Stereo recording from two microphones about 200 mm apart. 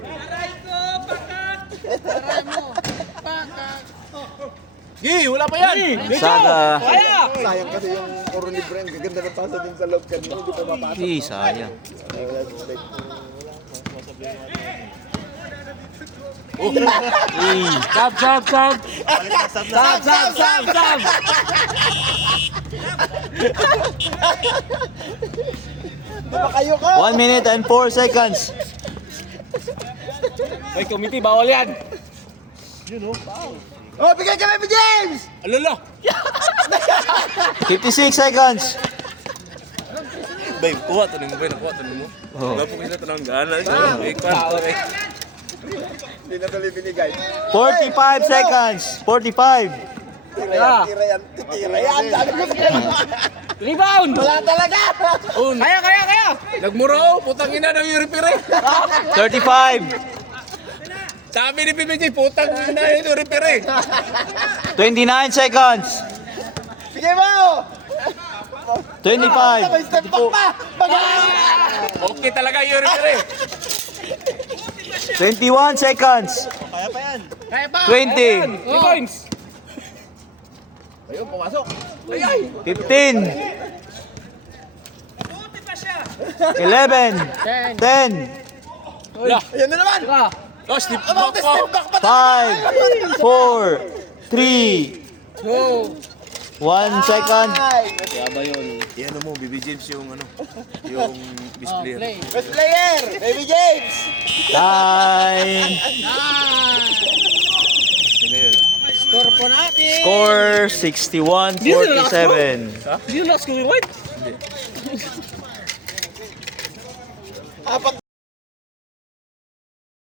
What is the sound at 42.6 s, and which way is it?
A man's voice, 60° right (ahead or behind).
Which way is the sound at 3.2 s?
50° right (ahead or behind).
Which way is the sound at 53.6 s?
55° left (ahead or behind).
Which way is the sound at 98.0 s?
50° right (ahead or behind).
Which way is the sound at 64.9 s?
5° right (ahead or behind).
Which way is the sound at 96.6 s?
25° left (ahead or behind).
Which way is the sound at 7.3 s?
60° right (ahead or behind).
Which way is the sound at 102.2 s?
25° right (ahead or behind).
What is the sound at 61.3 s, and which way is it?
Speech, 60° right (ahead or behind).